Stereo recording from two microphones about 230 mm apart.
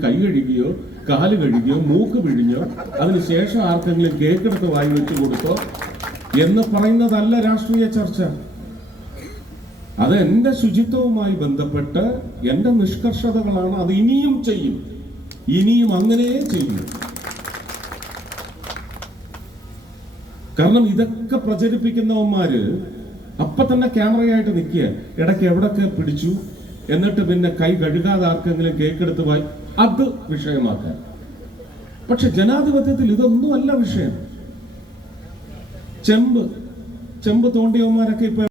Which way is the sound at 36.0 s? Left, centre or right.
Right.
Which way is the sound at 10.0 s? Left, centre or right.
Right.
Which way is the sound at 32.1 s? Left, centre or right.
Right.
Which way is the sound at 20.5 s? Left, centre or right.
Right.